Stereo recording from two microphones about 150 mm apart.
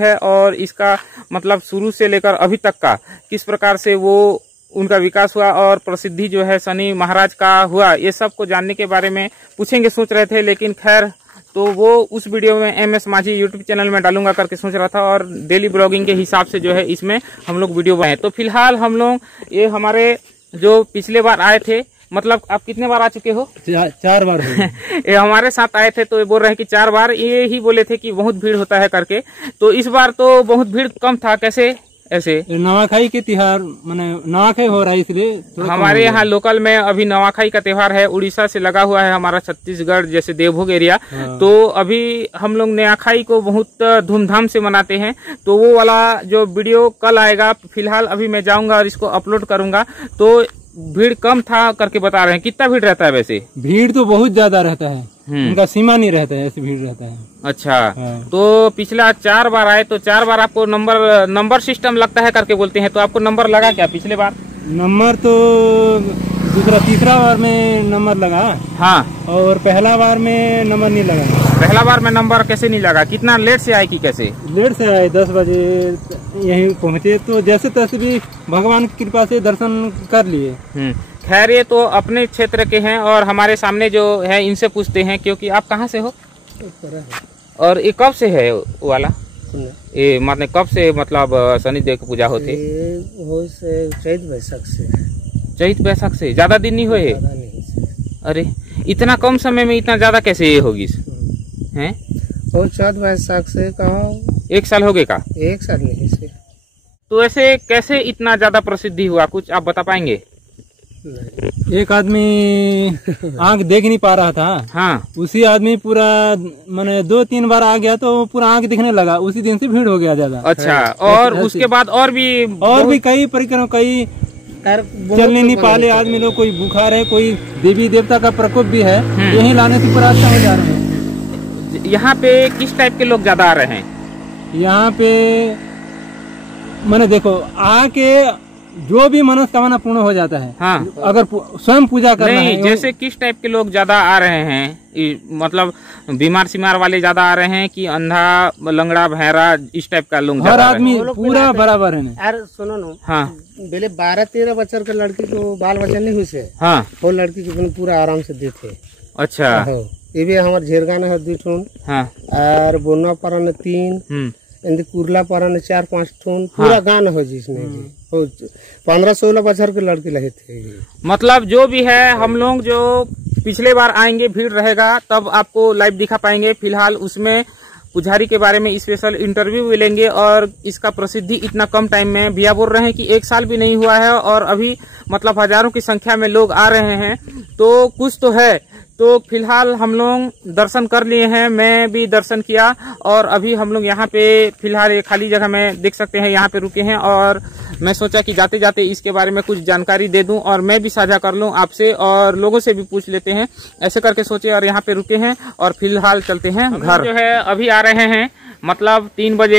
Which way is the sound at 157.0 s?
90° right.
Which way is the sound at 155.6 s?
85° right.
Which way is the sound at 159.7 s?
80° right.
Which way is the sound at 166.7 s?
55° right (ahead or behind).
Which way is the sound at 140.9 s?
35° right (ahead or behind).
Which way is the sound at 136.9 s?
40° right (ahead or behind).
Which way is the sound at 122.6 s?
45° right (ahead or behind).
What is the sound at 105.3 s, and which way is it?
Speech, 90° right.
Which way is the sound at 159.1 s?
10° right (ahead or behind).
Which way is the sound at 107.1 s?
10° right (ahead or behind).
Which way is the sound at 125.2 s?
50° right (ahead or behind).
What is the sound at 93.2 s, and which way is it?
Speech, 90° right.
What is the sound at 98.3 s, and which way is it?
Speech, 5° right (ahead or behind).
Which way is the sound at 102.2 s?
70° right (ahead or behind).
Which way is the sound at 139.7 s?
35° right (ahead or behind).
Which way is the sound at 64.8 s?
55° right (ahead or behind).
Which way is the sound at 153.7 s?
65° right (ahead or behind).